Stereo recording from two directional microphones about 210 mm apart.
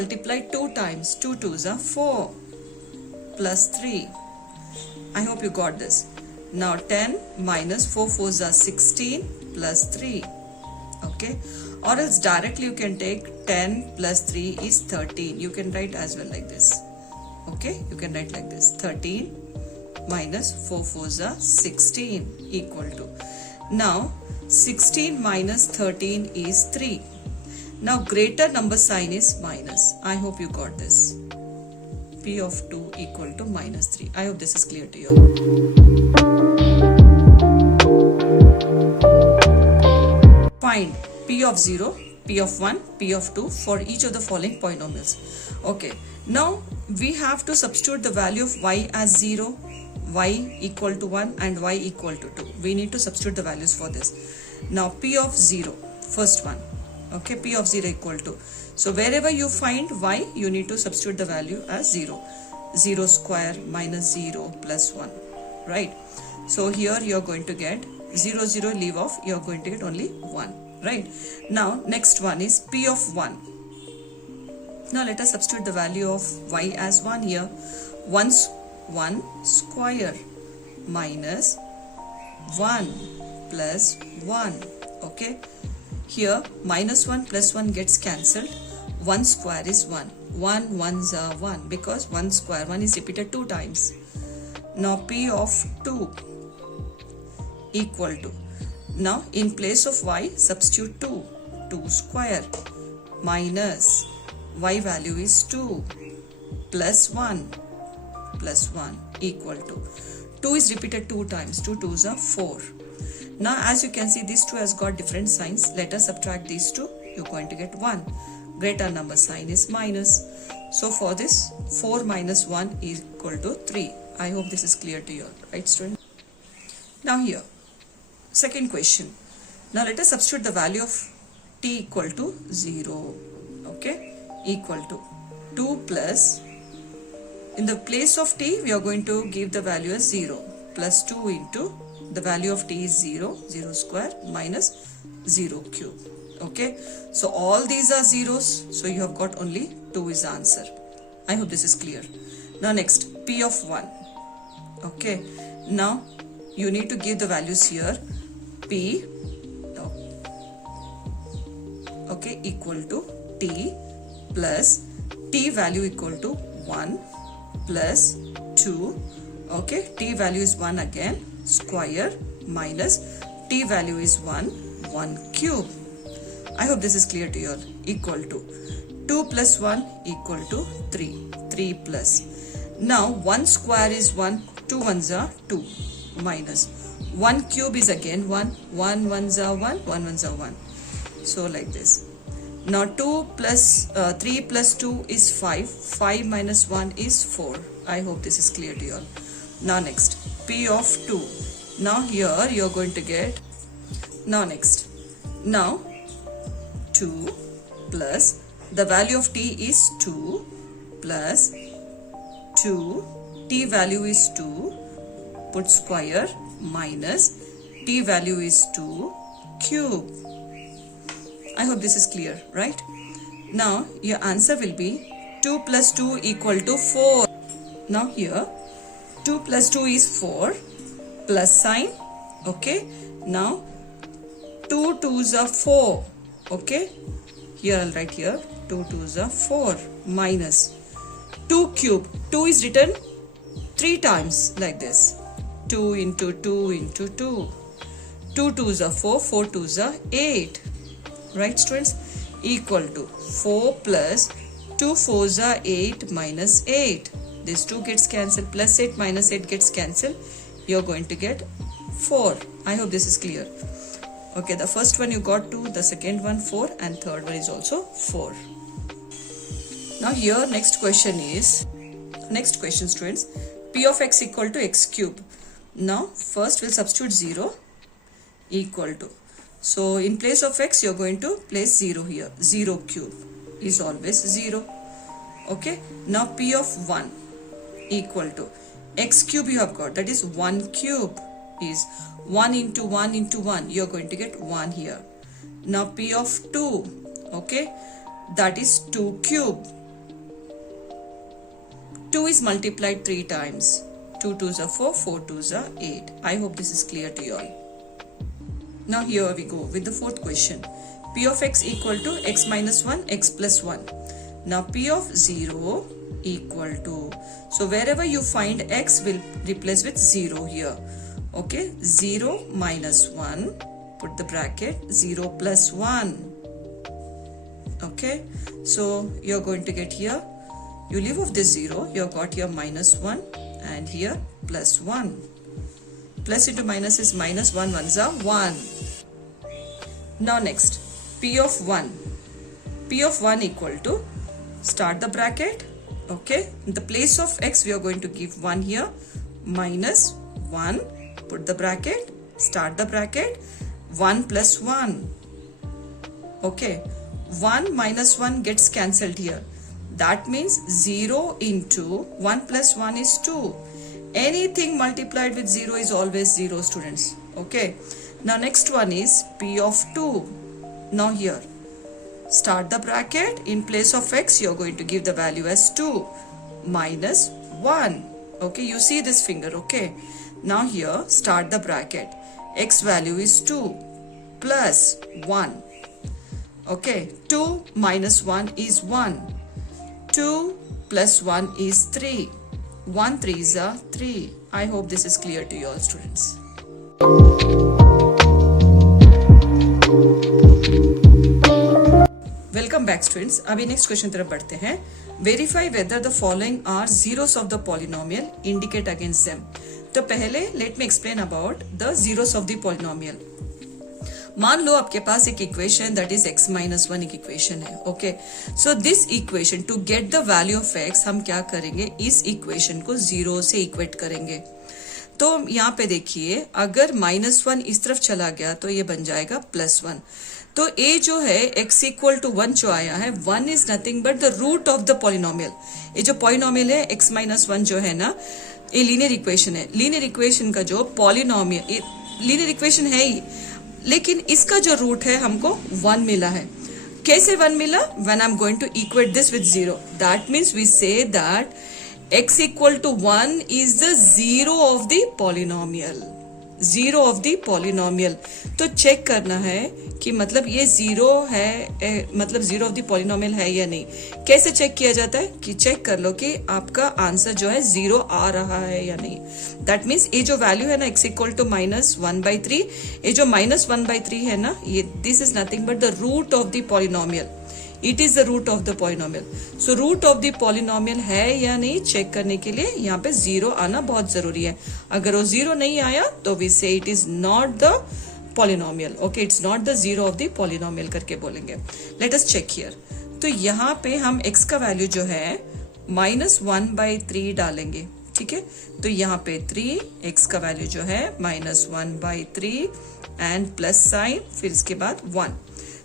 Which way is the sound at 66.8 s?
50° left (ahead or behind).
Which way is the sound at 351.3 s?
60° left (ahead or behind).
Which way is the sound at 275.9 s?
50° left (ahead or behind).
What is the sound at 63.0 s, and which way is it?
A woman's voice, 55° left (ahead or behind).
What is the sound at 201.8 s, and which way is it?
Speech, 60° left (ahead or behind).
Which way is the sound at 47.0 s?
50° left (ahead or behind).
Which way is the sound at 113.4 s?
50° left (ahead or behind).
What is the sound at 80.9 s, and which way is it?
Speech, 50° left (ahead or behind).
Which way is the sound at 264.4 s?
40° left (ahead or behind).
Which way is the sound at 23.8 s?
50° left (ahead or behind).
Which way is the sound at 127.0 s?
45° left (ahead or behind).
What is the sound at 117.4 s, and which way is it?
Speech, 50° left (ahead or behind).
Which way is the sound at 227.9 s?
45° left (ahead or behind).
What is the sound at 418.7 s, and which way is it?
Speech, 50° left (ahead or behind).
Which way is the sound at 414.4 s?
50° left (ahead or behind).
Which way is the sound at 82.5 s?
50° left (ahead or behind).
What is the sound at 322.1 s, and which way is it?
A woman's voice, 55° left (ahead or behind).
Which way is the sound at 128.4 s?
50° left (ahead or behind).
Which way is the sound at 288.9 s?
55° left (ahead or behind).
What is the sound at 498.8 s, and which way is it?
A woman's voice, 50° left (ahead or behind).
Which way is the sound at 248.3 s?
40° left (ahead or behind).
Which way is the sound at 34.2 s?
40° left (ahead or behind).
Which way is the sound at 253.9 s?
40° left (ahead or behind).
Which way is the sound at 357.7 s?
50° left (ahead or behind).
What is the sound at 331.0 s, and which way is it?
A woman's voice, 55° left (ahead or behind).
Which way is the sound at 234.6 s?
45° left (ahead or behind).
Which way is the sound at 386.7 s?
50° left (ahead or behind).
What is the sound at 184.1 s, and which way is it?
Speech, 45° left (ahead or behind).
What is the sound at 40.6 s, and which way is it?
Music, 50° left (ahead or behind).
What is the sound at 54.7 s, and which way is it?
A woman's voice, 50° left (ahead or behind).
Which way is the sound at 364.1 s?
50° left (ahead or behind).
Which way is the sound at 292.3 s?
50° left (ahead or behind).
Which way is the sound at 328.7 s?
50° left (ahead or behind).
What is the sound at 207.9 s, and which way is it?
Speech, 50° left (ahead or behind).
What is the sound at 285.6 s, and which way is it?
Speech, 55° left (ahead or behind).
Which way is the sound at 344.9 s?
50° left (ahead or behind).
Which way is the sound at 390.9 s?
55° left (ahead or behind).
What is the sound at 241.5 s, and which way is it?
Speech, 40° left (ahead or behind).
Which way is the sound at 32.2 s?
45° left (ahead or behind).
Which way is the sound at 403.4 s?
50° left (ahead or behind).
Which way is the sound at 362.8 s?
50° left (ahead or behind).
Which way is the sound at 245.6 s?
45° left (ahead or behind).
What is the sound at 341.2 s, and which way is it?
Speech, 50° left (ahead or behind).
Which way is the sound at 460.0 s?
45° left (ahead or behind).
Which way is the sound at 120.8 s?
45° left (ahead or behind).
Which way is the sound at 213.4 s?
50° left (ahead or behind).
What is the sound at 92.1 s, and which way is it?
Speech, 45° left (ahead or behind).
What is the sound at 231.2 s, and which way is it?
Speech, 45° left (ahead or behind).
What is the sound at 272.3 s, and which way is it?
A woman's voice, 45° left (ahead or behind).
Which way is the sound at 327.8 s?
55° left (ahead or behind).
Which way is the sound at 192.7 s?
50° left (ahead or behind).